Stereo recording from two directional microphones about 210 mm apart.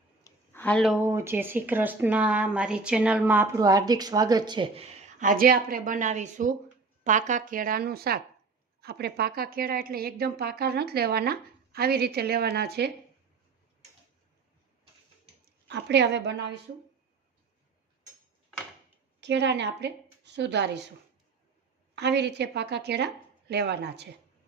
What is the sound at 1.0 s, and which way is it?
Speech, 10° right (ahead or behind).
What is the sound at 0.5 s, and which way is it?
Speech, 5° left (ahead or behind).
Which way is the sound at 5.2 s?
40° right (ahead or behind).